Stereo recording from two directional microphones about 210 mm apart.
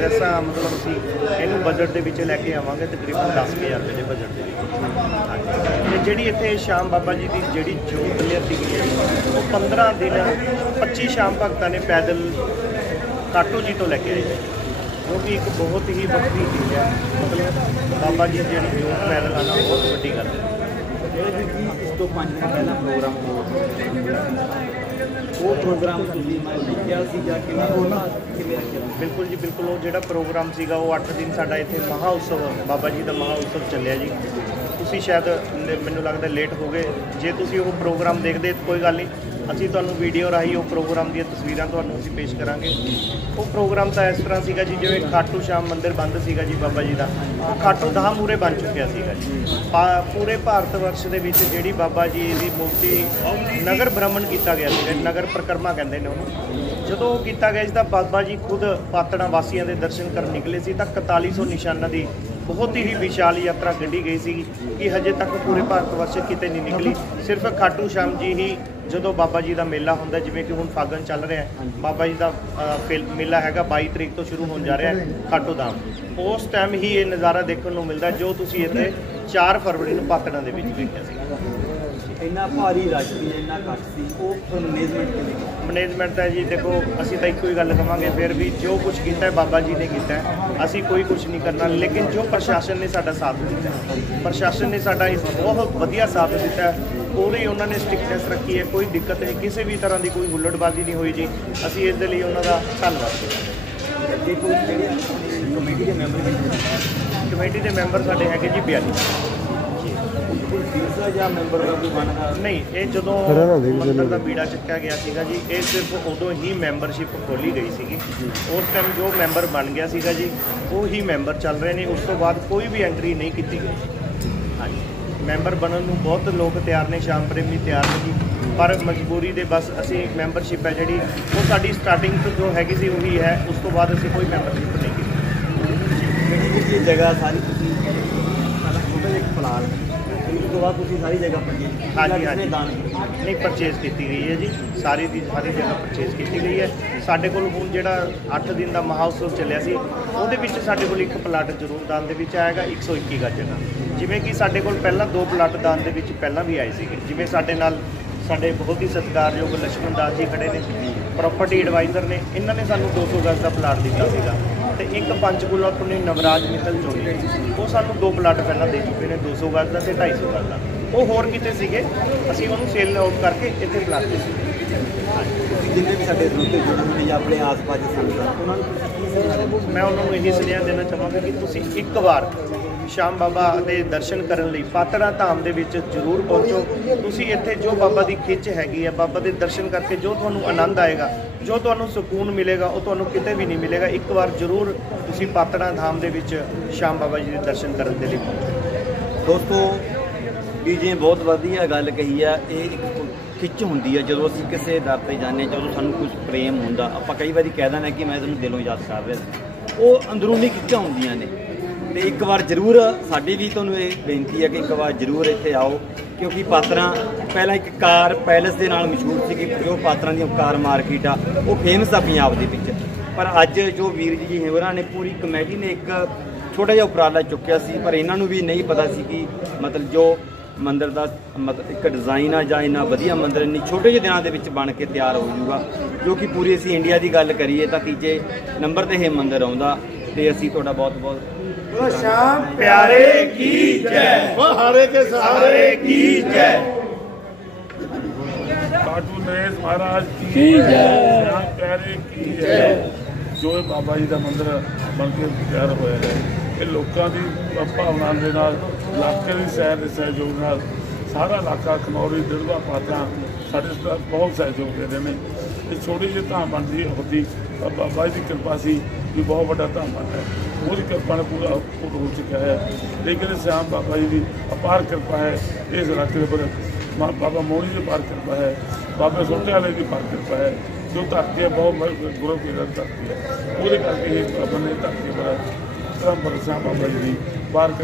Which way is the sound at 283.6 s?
15° right (ahead or behind).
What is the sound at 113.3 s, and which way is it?
Speech, 15° left (ahead or behind).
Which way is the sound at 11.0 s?
Centre (ahead or behind).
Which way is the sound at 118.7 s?
Centre (ahead or behind).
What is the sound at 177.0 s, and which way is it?
Speech, 15° right (ahead or behind).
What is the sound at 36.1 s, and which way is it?
Speech, centre (ahead or behind).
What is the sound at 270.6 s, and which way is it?
Speech, 15° right (ahead or behind).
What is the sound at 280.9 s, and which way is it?
Speech, 15° right (ahead or behind).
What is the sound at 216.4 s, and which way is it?
A man's voice, 10° right (ahead or behind).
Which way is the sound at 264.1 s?
15° right (ahead or behind).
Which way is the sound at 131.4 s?
Centre (ahead or behind).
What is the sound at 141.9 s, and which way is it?
Speech, centre (ahead or behind).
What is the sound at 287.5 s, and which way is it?
Speech, 15° right (ahead or behind).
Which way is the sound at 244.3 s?
20° right (ahead or behind).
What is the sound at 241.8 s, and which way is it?
A man's voice, 15° left (ahead or behind).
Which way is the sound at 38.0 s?
Centre (ahead or behind).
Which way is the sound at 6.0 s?
Centre (ahead or behind).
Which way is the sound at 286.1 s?
15° right (ahead or behind).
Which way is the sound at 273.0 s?
15° right (ahead or behind).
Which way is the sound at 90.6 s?
Centre (ahead or behind).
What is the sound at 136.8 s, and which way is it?
Speech, 10° right (ahead or behind).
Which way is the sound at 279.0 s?
15° right (ahead or behind).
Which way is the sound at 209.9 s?
5° right (ahead or behind).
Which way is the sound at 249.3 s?
10° right (ahead or behind).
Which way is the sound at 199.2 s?
15° right (ahead or behind).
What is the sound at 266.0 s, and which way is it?
Speech, 15° right (ahead or behind).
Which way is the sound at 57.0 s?
Centre (ahead or behind).